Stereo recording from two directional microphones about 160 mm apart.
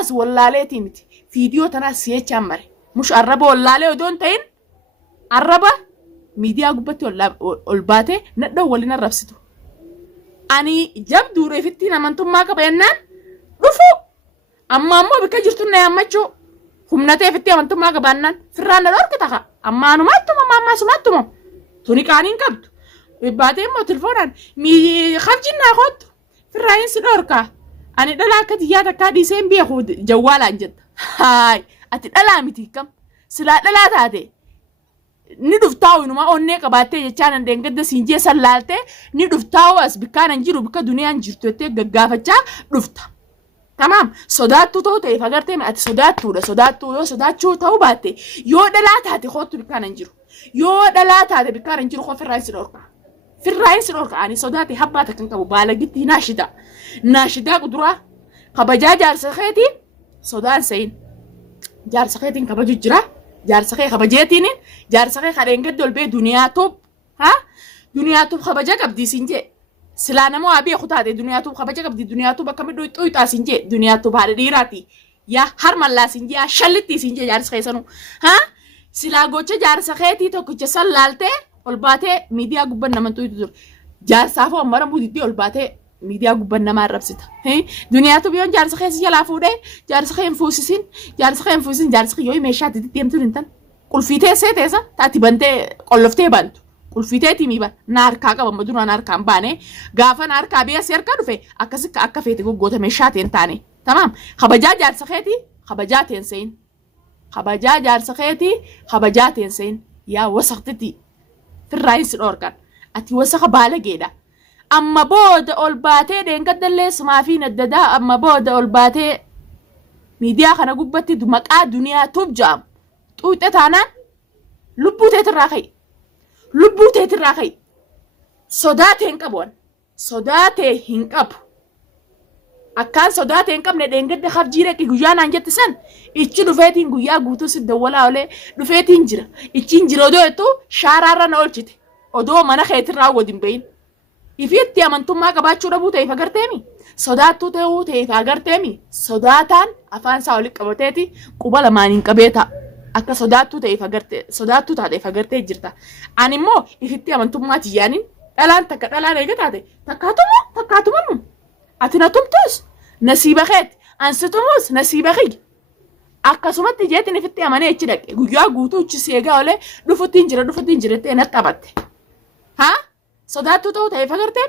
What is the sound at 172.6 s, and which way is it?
A woman's voice, 25° right (ahead or behind).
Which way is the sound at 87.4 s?
20° right (ahead or behind).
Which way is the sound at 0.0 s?
20° right (ahead or behind).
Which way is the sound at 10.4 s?
15° right (ahead or behind).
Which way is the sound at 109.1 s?
25° right (ahead or behind).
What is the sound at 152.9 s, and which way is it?
A woman's voice, 15° right (ahead or behind).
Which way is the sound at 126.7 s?
20° right (ahead or behind).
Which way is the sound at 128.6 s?
20° right (ahead or behind).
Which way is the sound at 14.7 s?
20° right (ahead or behind).